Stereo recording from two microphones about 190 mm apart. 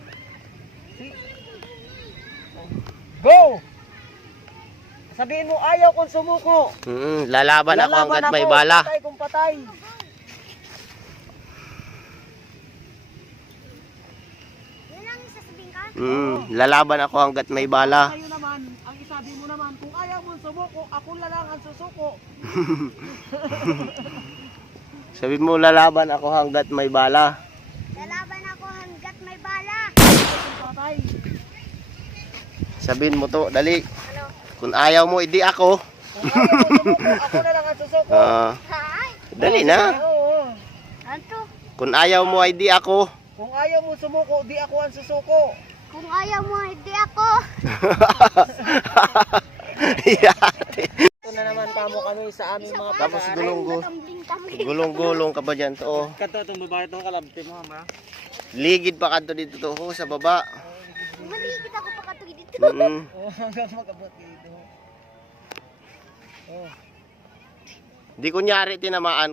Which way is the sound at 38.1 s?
Centre (ahead or behind).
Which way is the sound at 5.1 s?
45° left (ahead or behind).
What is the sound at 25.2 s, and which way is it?
A man's voice, 5° left (ahead or behind).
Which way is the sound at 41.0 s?
5° right (ahead or behind).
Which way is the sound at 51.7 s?
20° left (ahead or behind).